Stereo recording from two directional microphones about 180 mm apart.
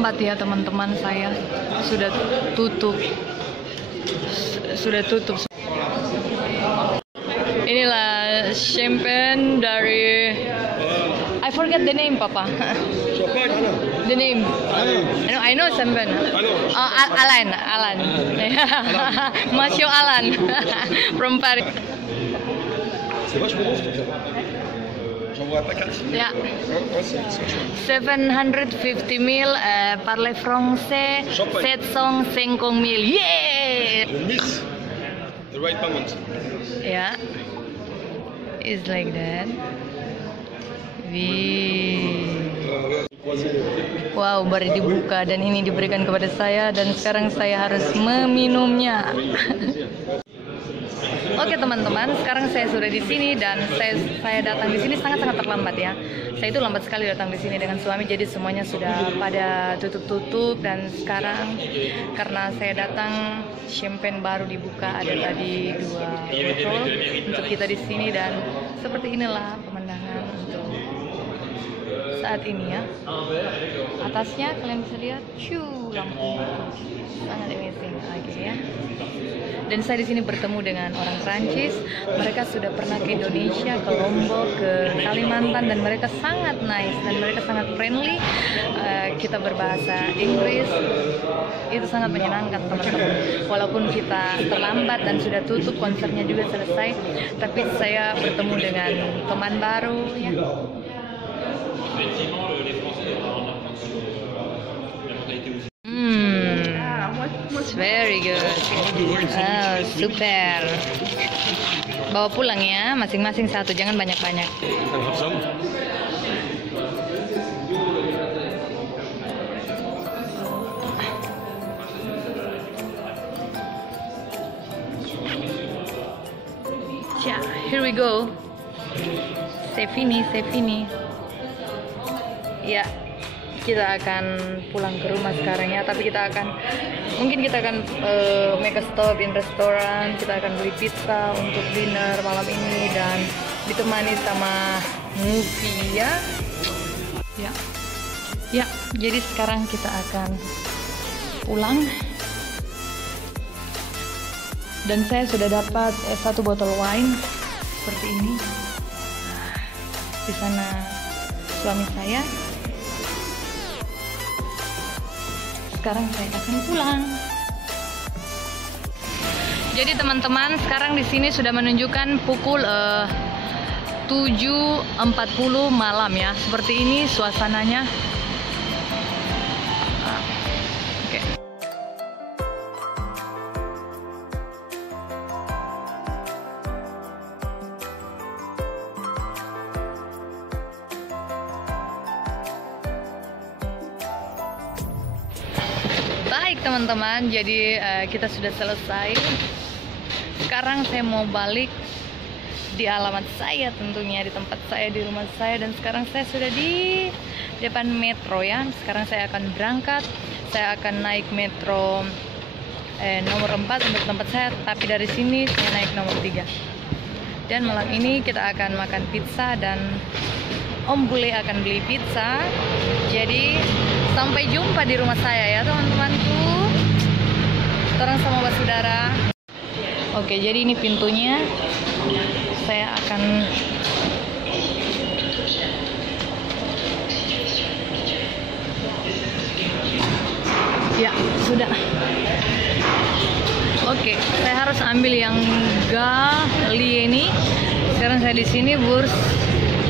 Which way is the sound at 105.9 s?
Centre (ahead or behind).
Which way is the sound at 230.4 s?
10° left (ahead or behind).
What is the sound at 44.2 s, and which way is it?
A man's voice, 5° left (ahead or behind).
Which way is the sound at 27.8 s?
Centre (ahead or behind).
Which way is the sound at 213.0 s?
Centre (ahead or behind).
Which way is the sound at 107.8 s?
Centre (ahead or behind).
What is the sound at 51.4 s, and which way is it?
Speech, centre (ahead or behind).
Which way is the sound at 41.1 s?
5° left (ahead or behind).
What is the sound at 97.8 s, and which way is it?
Speech, centre (ahead or behind).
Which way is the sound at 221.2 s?
Centre (ahead or behind).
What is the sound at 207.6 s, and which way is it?
Speech, 5° right (ahead or behind).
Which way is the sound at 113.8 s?
Centre (ahead or behind).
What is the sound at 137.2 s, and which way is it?
A man's voice, 5° left (ahead or behind).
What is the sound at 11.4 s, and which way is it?
Speech, 20° left (ahead or behind).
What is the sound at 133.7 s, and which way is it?
Speech, 5° left (ahead or behind).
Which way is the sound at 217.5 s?
Centre (ahead or behind).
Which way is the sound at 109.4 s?
Centre (ahead or behind).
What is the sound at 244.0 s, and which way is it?
Speech, centre (ahead or behind).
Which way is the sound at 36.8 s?
5° left (ahead or behind).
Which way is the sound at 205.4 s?
Centre (ahead or behind).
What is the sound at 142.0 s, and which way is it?
A man's voice, centre (ahead or behind).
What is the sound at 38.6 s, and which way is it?
A man's voice, 5° left (ahead or behind).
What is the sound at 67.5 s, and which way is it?
Speech, centre (ahead or behind).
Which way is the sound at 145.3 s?
Centre (ahead or behind).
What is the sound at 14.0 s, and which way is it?
Speech, 20° left (ahead or behind).